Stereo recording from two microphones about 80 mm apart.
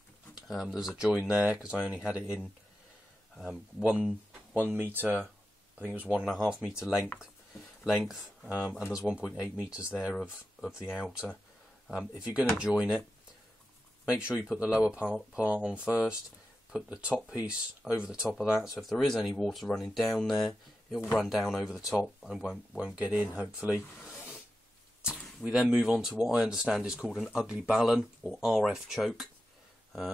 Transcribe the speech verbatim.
Um, there's a join there because I only had it in um, one one meter. I think it was one and a half meter length. Length, um, and there's one point eight meters there of of the outer. Um, if you're going to join it, make sure you put the lower part part on first. Put the top piece over the top of that, so if there is any water running down there, it will run down over the top and won't won't get in, hopefully. We then move on to what I understand is called an ugly balun or R F choke.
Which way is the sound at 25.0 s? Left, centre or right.
Centre.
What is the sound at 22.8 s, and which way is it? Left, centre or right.
Speech, centre.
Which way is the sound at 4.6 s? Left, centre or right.
Right.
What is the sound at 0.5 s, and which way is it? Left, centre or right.
Speech, centre.